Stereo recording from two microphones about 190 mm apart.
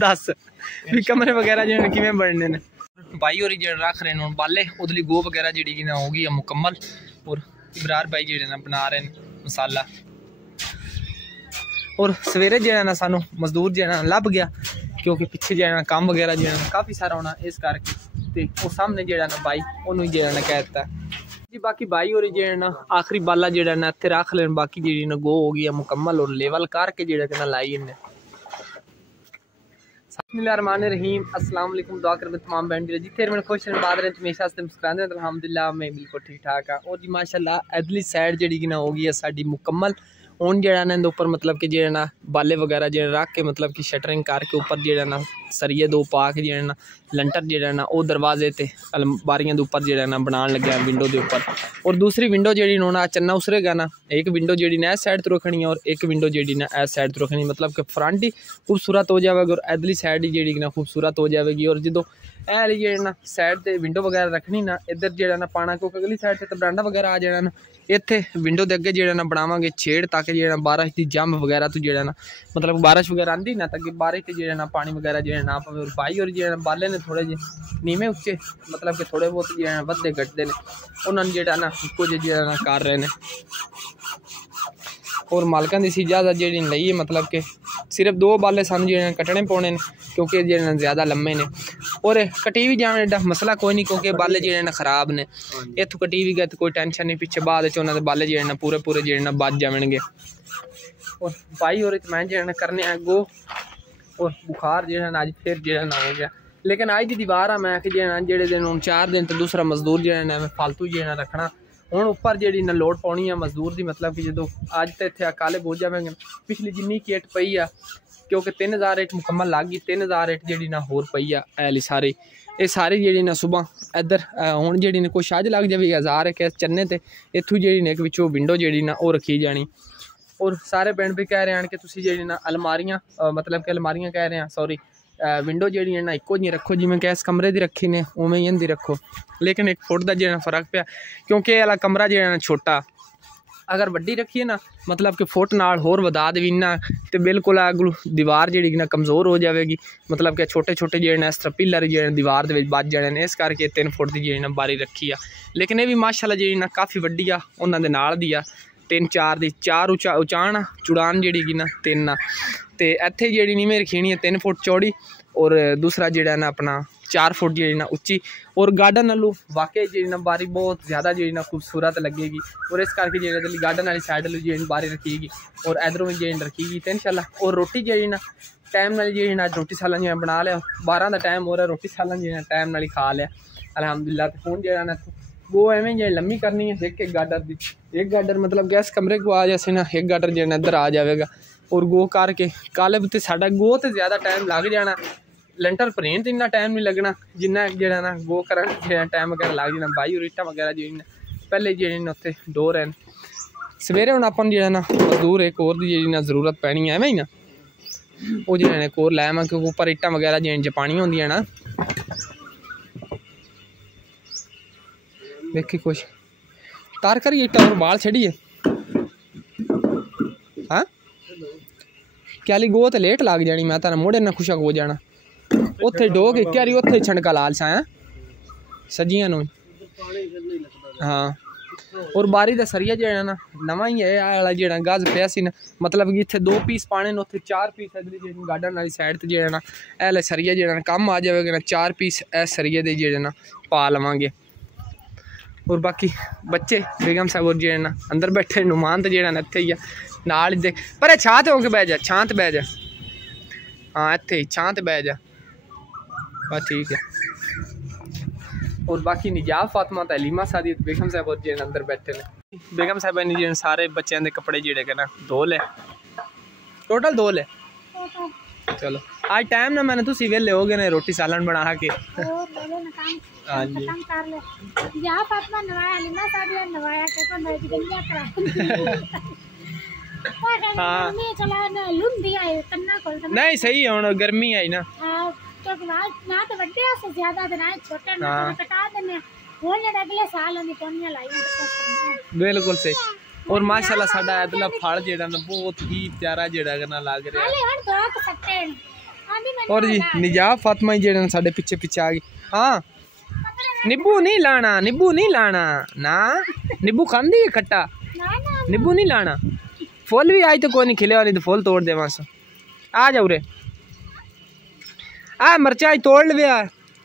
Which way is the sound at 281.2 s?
25° left (ahead or behind).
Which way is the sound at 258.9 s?
5° right (ahead or behind).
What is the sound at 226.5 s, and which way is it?
Speech, 30° right (ahead or behind).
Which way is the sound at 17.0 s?
Centre (ahead or behind).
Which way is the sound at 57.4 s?
15° right (ahead or behind).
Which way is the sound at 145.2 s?
15° left (ahead or behind).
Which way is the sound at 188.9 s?
10° right (ahead or behind).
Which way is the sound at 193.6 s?
20° left (ahead or behind).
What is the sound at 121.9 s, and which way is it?
Speech, 5° left (ahead or behind).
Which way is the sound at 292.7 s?
10° left (ahead or behind).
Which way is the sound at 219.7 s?
Centre (ahead or behind).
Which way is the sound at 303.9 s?
5° left (ahead or behind).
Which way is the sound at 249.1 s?
5° left (ahead or behind).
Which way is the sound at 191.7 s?
20° right (ahead or behind).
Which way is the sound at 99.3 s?
30° left (ahead or behind).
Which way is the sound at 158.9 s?
10° left (ahead or behind).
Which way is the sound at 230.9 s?
15° right (ahead or behind).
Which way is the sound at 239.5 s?
5° right (ahead or behind).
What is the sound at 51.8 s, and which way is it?
Speech, 10° left (ahead or behind).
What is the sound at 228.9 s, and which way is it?
Speech, 25° right (ahead or behind).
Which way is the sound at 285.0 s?
25° left (ahead or behind).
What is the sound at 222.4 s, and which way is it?
Speech, 30° right (ahead or behind).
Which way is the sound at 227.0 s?
15° right (ahead or behind).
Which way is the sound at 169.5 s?
5° left (ahead or behind).